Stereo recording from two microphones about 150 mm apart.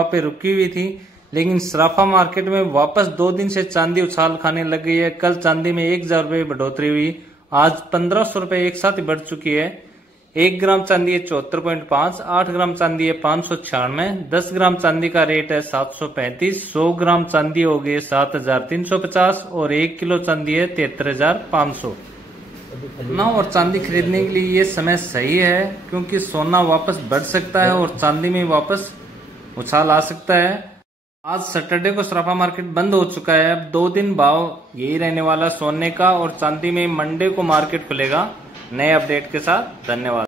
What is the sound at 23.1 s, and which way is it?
A man's voice, 20° right (ahead or behind).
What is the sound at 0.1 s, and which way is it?
A man's voice, 15° right (ahead or behind).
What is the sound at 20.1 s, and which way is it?
A man's voice, 10° right (ahead or behind).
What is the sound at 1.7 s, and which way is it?
A man's voice, 15° right (ahead or behind).